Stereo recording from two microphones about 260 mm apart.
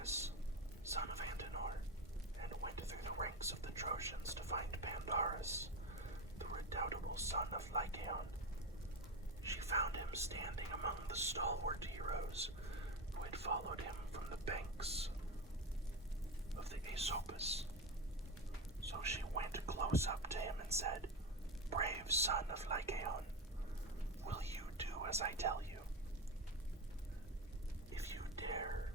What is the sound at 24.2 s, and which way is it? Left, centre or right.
Whispering, right.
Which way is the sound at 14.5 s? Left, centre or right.
Right.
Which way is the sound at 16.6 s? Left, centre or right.
Right.